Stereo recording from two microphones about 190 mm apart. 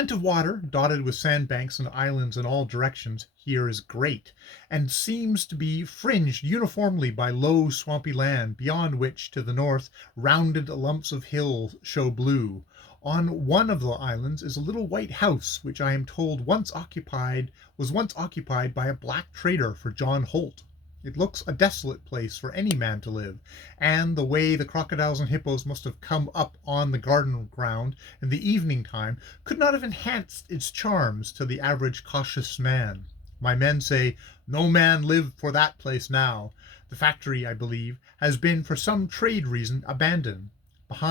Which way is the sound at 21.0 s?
20° left (ahead or behind).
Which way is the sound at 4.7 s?
20° left (ahead or behind).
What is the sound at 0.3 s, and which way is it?
Speech, 15° left (ahead or behind).